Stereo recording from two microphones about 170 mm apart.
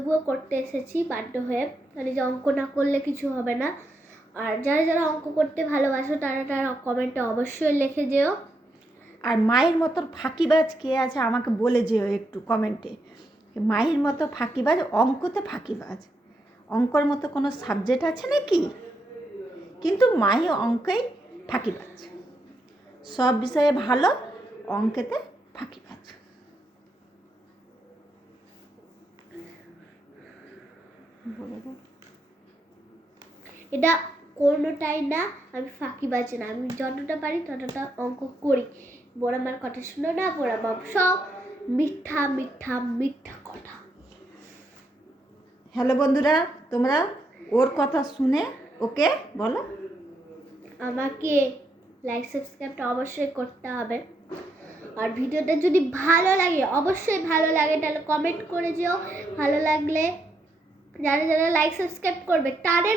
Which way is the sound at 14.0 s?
25° left (ahead or behind).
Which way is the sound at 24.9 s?
25° left (ahead or behind).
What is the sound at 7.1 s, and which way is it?
Speech, 15° left (ahead or behind).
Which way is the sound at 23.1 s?
25° left (ahead or behind).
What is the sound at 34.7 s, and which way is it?
A woman's voice, 15° right (ahead or behind).